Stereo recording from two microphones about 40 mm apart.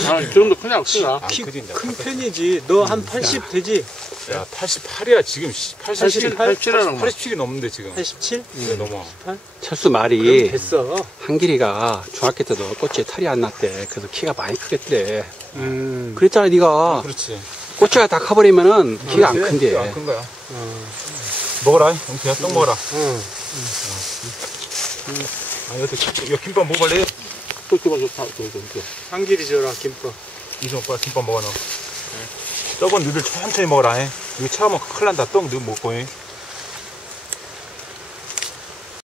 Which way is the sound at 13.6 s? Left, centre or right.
Centre.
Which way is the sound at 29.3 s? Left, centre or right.
Centre.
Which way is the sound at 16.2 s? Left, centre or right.
Centre.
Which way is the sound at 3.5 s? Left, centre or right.
Centre.